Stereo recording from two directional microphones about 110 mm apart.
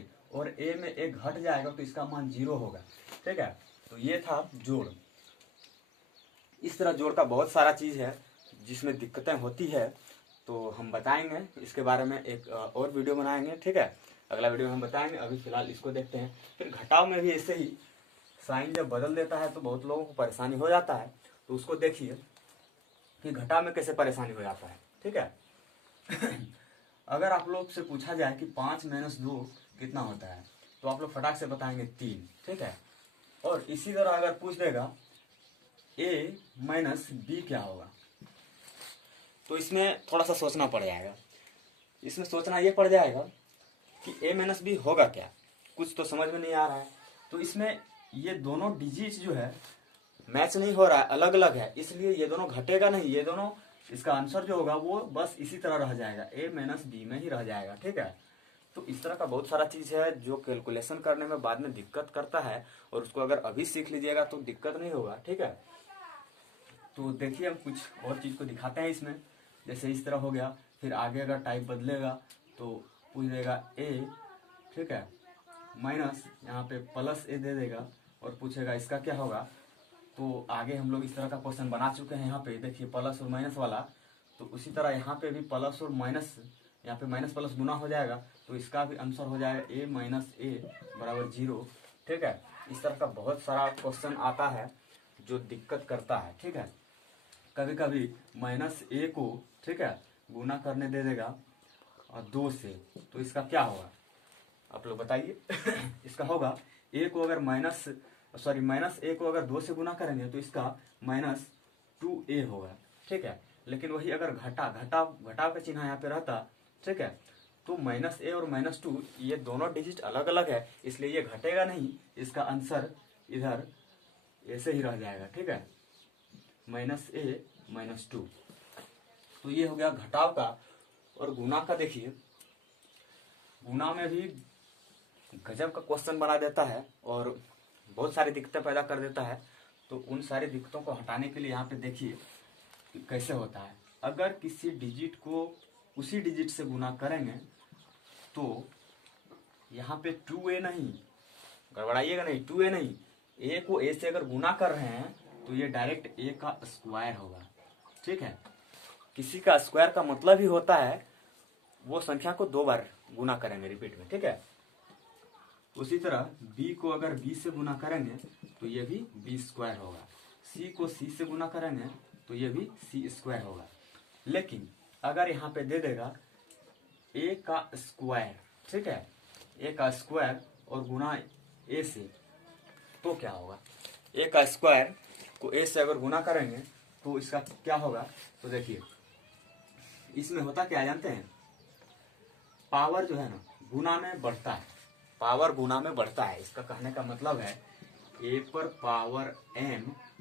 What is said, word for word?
और ए में एक घट जाएगा तो इसका मान जीरो होगा। ठीक है, तो ये था जोड़। इस तरह जोड़ का बहुत सारा चीज़ है जिसमें दिक्कतें होती है, तो हम बताएंगे इसके बारे में, एक और वीडियो बनाएंगे। ठीक है, अगला वीडियो में हम बताएंगे। अभी फिलहाल इसको देखते हैं। फिर घटाव में भी ऐसे ही साइन जब बदल देता है तो बहुत लोगों को परेशानी हो जाता है, तो उसको देखिए कि घटाव में कैसे परेशानी हो जाता है। ठीक है, अगर आप लोग से पूछा जाए कि पाँच माइनस दो कितना होता है तो आप लोग फटाक से बताएंगे तीन। ठीक है, और इसी तरह अगर पूछ देगा ए माइनस बी क्या होगा, तो इसमें थोड़ा सा सोचना पड़ जाएगा। इसमें सोचना ये पड़ जाएगा कि ए माइनस बी होगा क्या, कुछ तो समझ में नहीं आ रहा है। तो इसमें ये दोनों डिजिट जो है मैच नहीं हो रहा है, अलग अलग है, इसलिए ये दोनों घटेगा नहीं। ये दोनों, इसका आंसर जो होगा वो बस इसी तरह रह जाएगा, ए माइनस बी में ही रह जाएगा। ठीक है, तो इस तरह का बहुत सारा चीज़ है जो कैलकुलेशन करने में बाद में दिक्कत करता है, और उसको अगर अभी सीख लीजिएगा तो दिक्कत नहीं होगा। ठीक है, तो देखिए हम कुछ और चीज़ को दिखाते हैं इसमें। जैसे इस तरह हो गया, फिर आगे अगर टाइप बदलेगा तो पूछ देगा ए, ठीक है, माइनस यहाँ पे प्लस ए दे देगा और पूछेगा इसका क्या होगा। तो आगे हम लोग इस तरह का क्वेश्चन बना चुके हैं। यहाँ पे देखिए प्लस और माइनस वाला, तो उसी तरह यहाँ पे भी प्लस और माइनस, यहाँ पे माइनस प्लस गुना हो जाएगा, तो इसका भी आंसर हो जाएगा ए माइनस ए बराबर जीरो। ठीक है, इस तरह का बहुत सारा क्वेश्चन आता है जो दिक्कत करता है। ठीक है, कभी कभी माइनस ए को, ठीक है, गुना करने दे देगा और दो से, तो इसका क्या होगा आप लोग बताइए। इसका होगा ए को अगर माइनस सॉरी माइनस ए को अगर दो से गुना करेंगे तो इसका माइनस टू ए होगा। ठीक है, लेकिन वही अगर घटा घटाव घटाव का चिन्ह यहाँ पे रहता, ठीक है, तो माइनस ए और माइनस टू ये दोनों डिजिट अलग अलग है, इसलिए ये घटेगा नहीं, इसका आंसर इधर ऐसे ही रह जाएगा। ठीक है, माइनस ए माइनस टू। तो ये हो गया घटाव का। और गुना का देखिए, गुना में भी गजब का क्वेश्चन बना देता है और बहुत सारी दिक्कतें पैदा कर देता है। तो उन सारी दिक्कतों को हटाने के लिए यहाँ पे देखिए कि कैसे होता है। अगर किसी डिजिट को उसी डिजिट से गुना करेंगे तो यहाँ पे टू ए नहीं, गड़बड़ाइएगा नहीं, टू ए नहीं, ए को ए से अगर गुना कर रहे हैं तो ये डायरेक्ट ए का स्क्वायर होगा। ठीक है, किसी का स्क्वायर का मतलब ही होता है वो संख्या को दो बार गुना करेंगे रिपीट में। ठीक है, उसी तरह b को अगर b से गुना करेंगे तो ये भी b स्क्वायर होगा, c को c से गुना करेंगे तो ये भी c स्क्वायर होगा। लेकिन अगर यहाँ पे दे देगा a का स्क्वायर, ठीक है, a का स्क्वायर और गुना a से, तो क्या होगा। a का स्क्वायर को a से अगर गुना करेंगे तो इसका क्या होगा। तो देखिए इसमें होता क्या जानते हैं, पावर जो है ना गुना में बढ़ता है, पावर गुना में बढ़ता है। इसका कहने का मतलब है a पर पावर m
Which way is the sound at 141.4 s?
10° right (ahead or behind).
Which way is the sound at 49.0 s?
15° right (ahead or behind).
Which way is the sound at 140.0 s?
5° right (ahead or behind).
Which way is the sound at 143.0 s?
Centre (ahead or behind).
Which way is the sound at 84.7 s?
5° right (ahead or behind).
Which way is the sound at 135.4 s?
15° right (ahead or behind).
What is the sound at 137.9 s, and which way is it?
Speech, 15° right (ahead or behind).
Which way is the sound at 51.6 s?
25° right (ahead or behind).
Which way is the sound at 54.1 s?
Centre (ahead or behind).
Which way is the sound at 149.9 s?
Centre (ahead or behind).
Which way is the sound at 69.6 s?
Centre (ahead or behind).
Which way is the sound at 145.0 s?
Centre (ahead or behind).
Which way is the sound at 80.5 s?
10° right (ahead or behind).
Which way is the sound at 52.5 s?
40° right (ahead or behind).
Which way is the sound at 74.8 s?
5° right (ahead or behind).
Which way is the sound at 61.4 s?
20° right (ahead or behind).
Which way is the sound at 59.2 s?
15° right (ahead or behind).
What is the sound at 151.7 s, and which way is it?
Speech, 10° right (ahead or behind).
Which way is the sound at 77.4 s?
Centre (ahead or behind).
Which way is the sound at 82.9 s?
10° right (ahead or behind).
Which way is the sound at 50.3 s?
30° right (ahead or behind).